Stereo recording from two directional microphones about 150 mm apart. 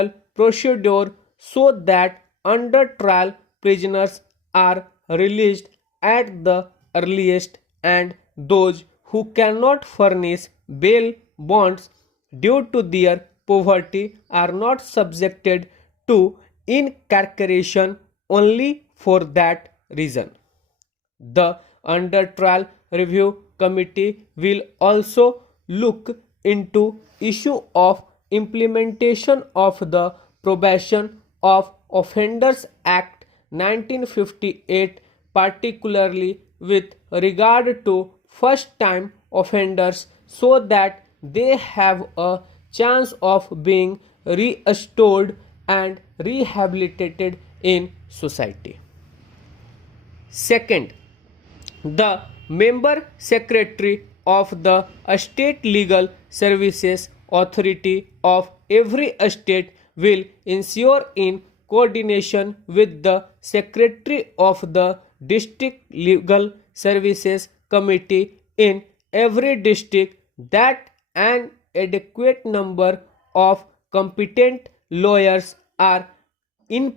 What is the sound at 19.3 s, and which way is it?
Speech, 50° left (ahead or behind).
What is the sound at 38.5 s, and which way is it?
Speech, 40° left (ahead or behind).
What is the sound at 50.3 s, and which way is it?
Speech, 55° left (ahead or behind).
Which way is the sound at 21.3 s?
45° left (ahead or behind).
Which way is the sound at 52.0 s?
50° left (ahead or behind).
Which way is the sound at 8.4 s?
35° left (ahead or behind).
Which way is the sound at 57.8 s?
50° left (ahead or behind).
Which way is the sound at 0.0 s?
40° left (ahead or behind).